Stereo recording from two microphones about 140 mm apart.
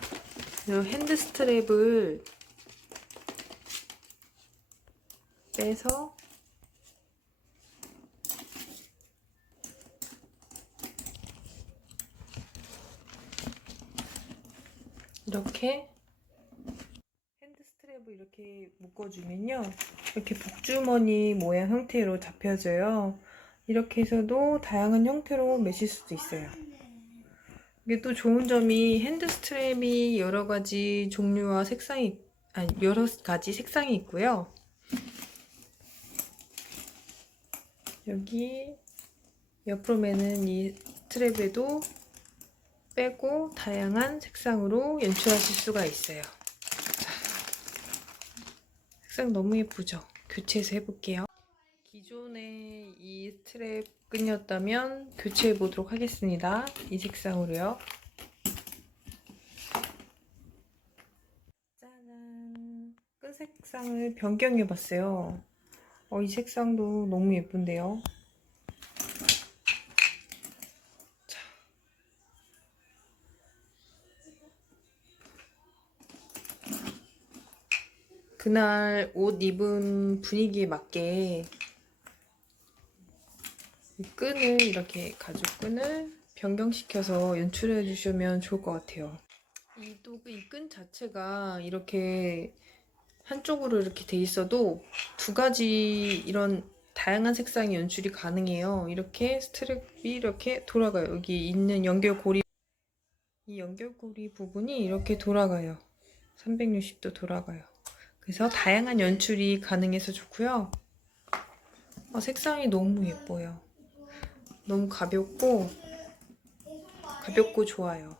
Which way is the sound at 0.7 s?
10° right (ahead or behind).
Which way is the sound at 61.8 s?
10° right (ahead or behind).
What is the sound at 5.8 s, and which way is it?
Speech, 20° right (ahead or behind).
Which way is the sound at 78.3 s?
10° right (ahead or behind).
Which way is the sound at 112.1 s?
Centre (ahead or behind).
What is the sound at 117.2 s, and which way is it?
Speech, centre (ahead or behind).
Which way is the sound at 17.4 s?
15° right (ahead or behind).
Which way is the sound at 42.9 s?
Centre (ahead or behind).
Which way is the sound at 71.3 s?
Centre (ahead or behind).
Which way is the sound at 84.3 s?
20° right (ahead or behind).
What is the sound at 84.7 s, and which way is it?
Speech, 5° right (ahead or behind).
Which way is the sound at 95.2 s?
15° right (ahead or behind).